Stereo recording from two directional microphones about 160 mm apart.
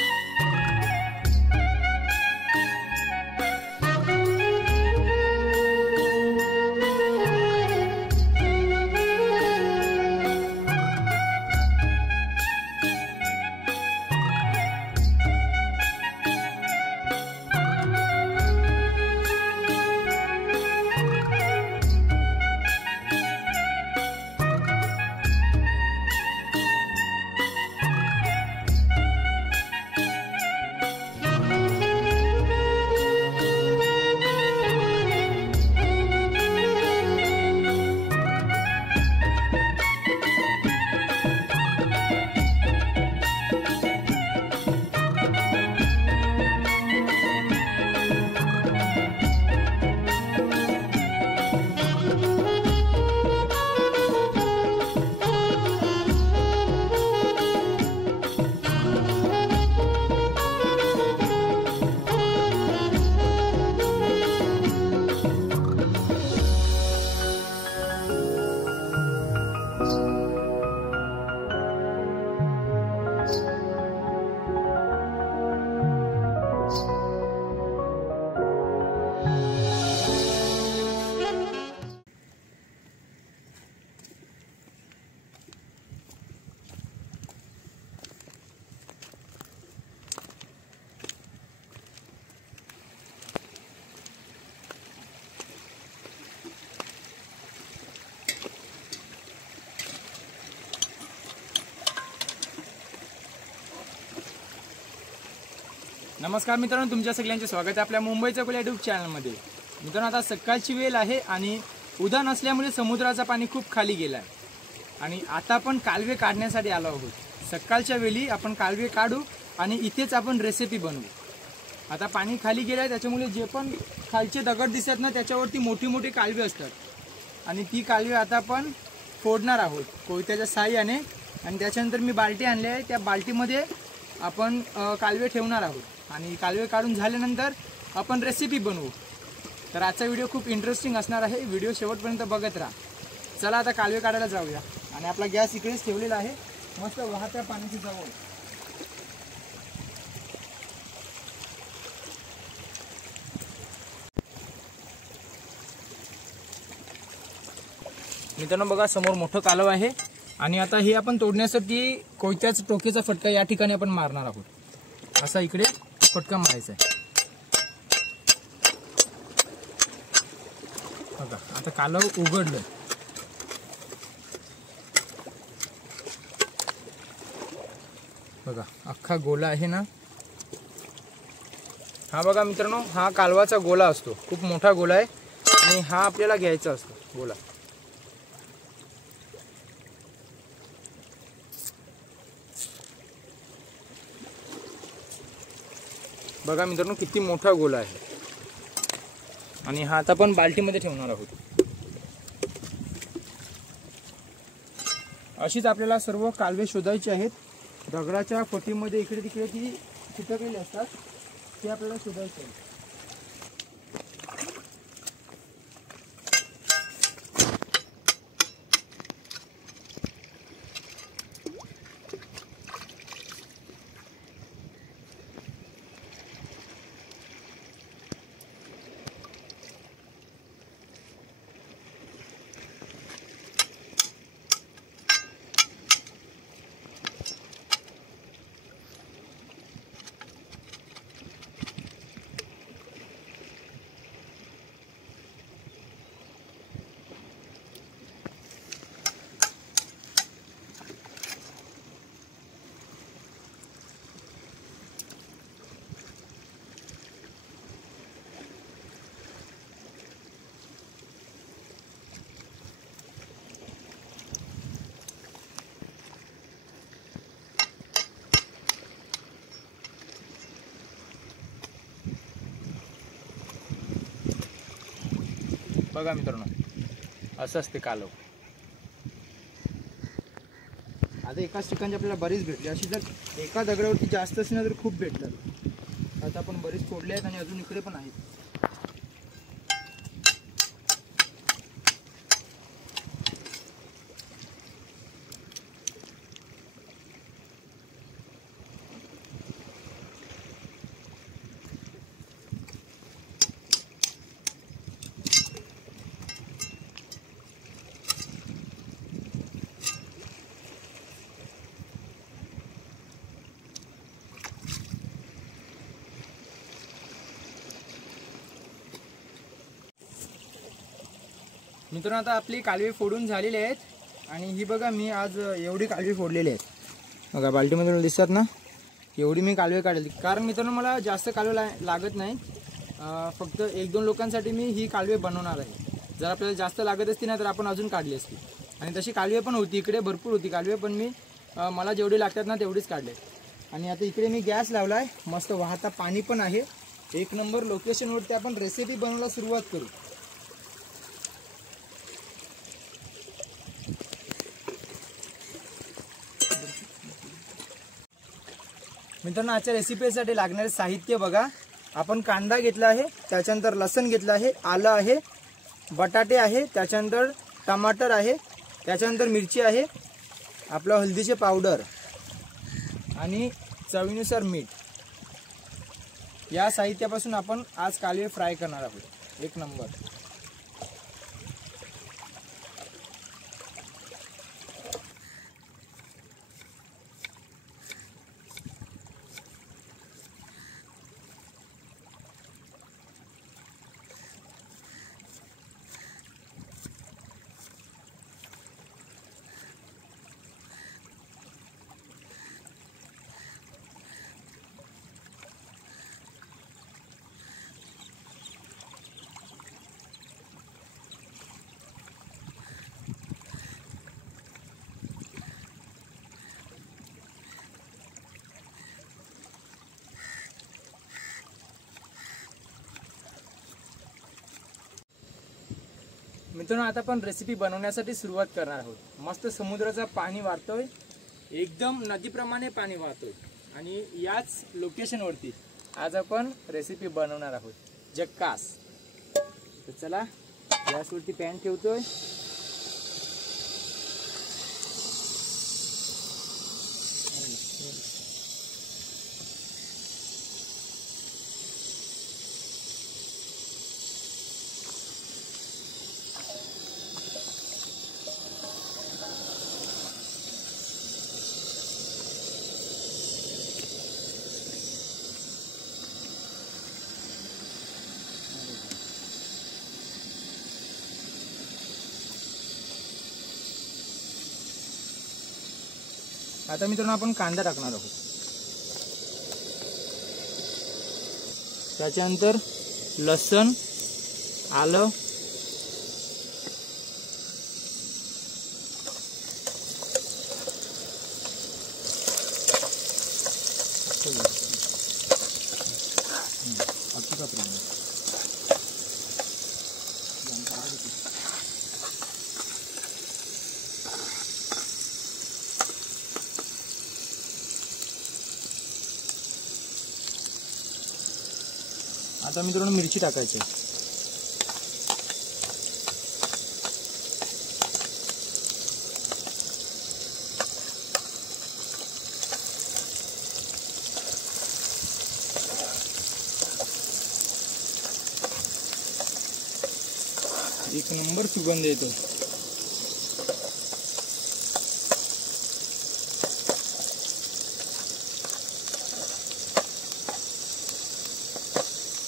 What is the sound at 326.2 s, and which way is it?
Speech, 20° left (ahead or behind).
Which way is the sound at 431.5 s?
90° left.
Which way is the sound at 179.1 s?
20° right (ahead or behind).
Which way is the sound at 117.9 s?
5° left (ahead or behind).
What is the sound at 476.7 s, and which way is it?
Speech, 10° right (ahead or behind).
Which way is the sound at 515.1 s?
Centre (ahead or behind).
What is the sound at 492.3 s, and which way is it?
Frying, 5° right (ahead or behind).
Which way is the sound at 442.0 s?
40° right (ahead or behind).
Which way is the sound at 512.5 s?
30° left (ahead or behind).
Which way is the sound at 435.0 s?
50° left (ahead or behind).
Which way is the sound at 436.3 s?
5° right (ahead or behind).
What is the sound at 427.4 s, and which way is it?
Speech, 20° right (ahead or behind).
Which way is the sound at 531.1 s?
50° left (ahead or behind).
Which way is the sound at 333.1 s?
5° right (ahead or behind).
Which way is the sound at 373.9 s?
15° left (ahead or behind).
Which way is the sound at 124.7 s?
55° right (ahead or behind).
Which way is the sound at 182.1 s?
5° left (ahead or behind).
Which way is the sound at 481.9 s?
25° left (ahead or behind).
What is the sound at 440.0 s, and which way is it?
Speech, centre (ahead or behind).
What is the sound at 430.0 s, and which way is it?
Speech, 5° left (ahead or behind).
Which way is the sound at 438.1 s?
25° right (ahead or behind).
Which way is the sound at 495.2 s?
10° right (ahead or behind).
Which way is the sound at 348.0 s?
30° left (ahead or behind).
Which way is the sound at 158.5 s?
10° right (ahead or behind).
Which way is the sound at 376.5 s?
5° left (ahead or behind).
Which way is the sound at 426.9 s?
5° right (ahead or behind).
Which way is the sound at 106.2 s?
Centre (ahead or behind).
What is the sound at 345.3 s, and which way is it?
Speech, 35° left (ahead or behind).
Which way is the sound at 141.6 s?
Centre (ahead or behind).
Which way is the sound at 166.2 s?
20° right (ahead or behind).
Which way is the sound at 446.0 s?
Centre (ahead or behind).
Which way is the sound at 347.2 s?
55° left (ahead or behind).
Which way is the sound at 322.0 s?
Centre (ahead or behind).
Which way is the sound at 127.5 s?
10° right (ahead or behind).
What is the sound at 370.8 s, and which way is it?
Speech, 15° left (ahead or behind).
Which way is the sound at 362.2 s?
10° left (ahead or behind).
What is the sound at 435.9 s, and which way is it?
Speech, 5° left (ahead or behind).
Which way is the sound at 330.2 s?
Centre (ahead or behind).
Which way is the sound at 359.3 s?
10° left (ahead or behind).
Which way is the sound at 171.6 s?
35° right (ahead or behind).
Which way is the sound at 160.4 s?
10° left (ahead or behind).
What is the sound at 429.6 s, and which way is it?
Speech, 15° right (ahead or behind).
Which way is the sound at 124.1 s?
10° right (ahead or behind).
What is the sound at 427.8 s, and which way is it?
Speech, centre (ahead or behind).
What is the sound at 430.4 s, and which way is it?
Speech, 20° left (ahead or behind).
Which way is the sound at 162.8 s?
30° right (ahead or behind).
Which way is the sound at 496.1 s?
20° right (ahead or behind).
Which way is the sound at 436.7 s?
20° right (ahead or behind).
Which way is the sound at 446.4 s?
20° right (ahead or behind).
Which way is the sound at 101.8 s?
5° right (ahead or behind).